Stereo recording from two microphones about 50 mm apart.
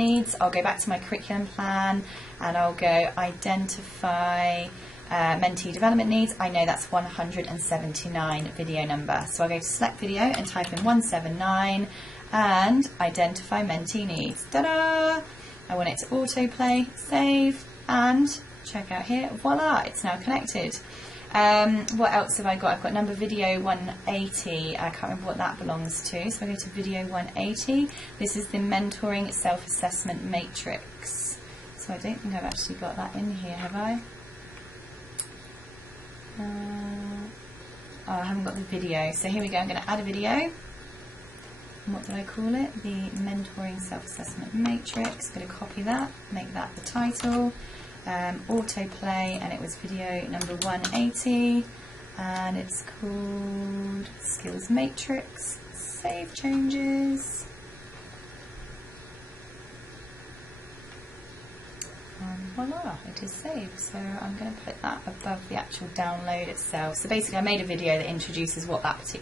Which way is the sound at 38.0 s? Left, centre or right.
Centre.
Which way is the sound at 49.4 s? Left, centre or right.
Centre.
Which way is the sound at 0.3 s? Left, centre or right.
Centre.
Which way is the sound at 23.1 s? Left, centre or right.
Centre.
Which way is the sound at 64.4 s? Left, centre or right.
Centre.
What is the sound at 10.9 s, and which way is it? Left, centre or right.
A woman's voice, centre.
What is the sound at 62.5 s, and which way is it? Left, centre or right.
A woman's voice, centre.